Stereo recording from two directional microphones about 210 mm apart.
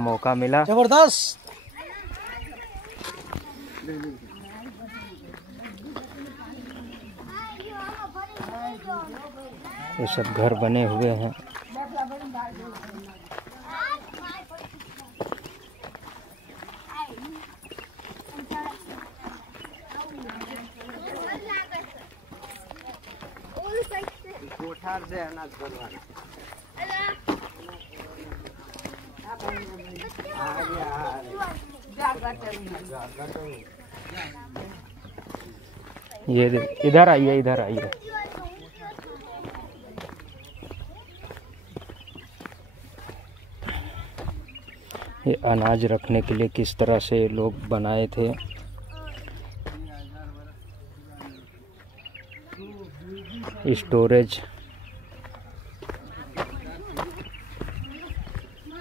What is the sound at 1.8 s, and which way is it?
Horse, 45° right (ahead or behind).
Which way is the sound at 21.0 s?
50° right (ahead or behind).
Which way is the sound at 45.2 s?
30° right (ahead or behind).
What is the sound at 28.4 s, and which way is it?
Run, 40° right (ahead or behind).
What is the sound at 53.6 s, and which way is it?
Speech, 25° right (ahead or behind).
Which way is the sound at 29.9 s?
40° right (ahead or behind).